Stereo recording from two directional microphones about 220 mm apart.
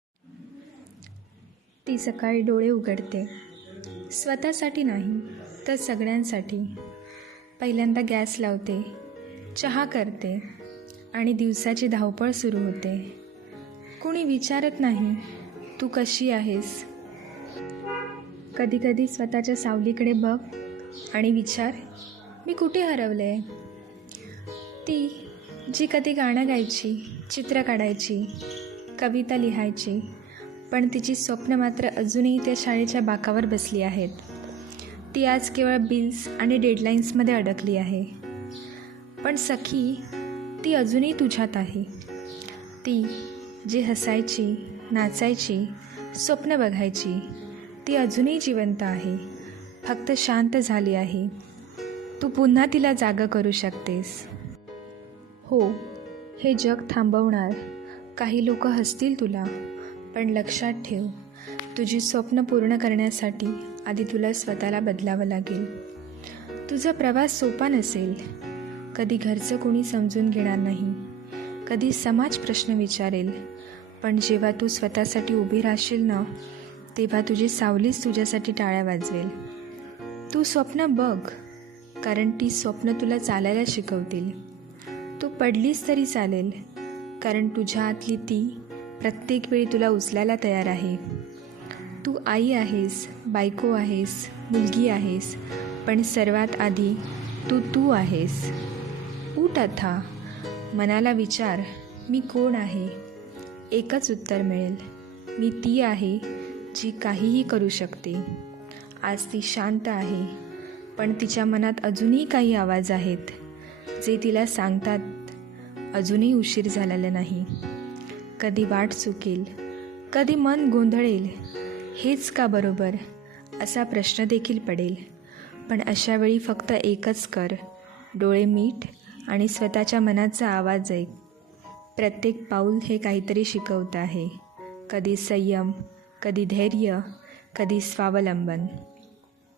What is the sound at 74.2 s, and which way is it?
A woman's voice, 45° right (ahead or behind).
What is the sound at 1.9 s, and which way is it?
A woman's voice, 45° right (ahead or behind).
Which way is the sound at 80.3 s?
40° right (ahead or behind).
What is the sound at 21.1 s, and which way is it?
A woman's voice, 40° right (ahead or behind).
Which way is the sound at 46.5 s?
40° right (ahead or behind).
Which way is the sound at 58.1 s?
40° right (ahead or behind).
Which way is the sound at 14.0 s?
40° right (ahead or behind).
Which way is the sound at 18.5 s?
45° right (ahead or behind).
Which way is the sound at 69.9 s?
35° right (ahead or behind).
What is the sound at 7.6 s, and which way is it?
A woman's voice, 45° right (ahead or behind).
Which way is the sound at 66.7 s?
40° right (ahead or behind).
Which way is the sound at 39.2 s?
45° right (ahead or behind).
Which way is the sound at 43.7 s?
40° right (ahead or behind).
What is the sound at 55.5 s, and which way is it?
Speech, 40° right (ahead or behind).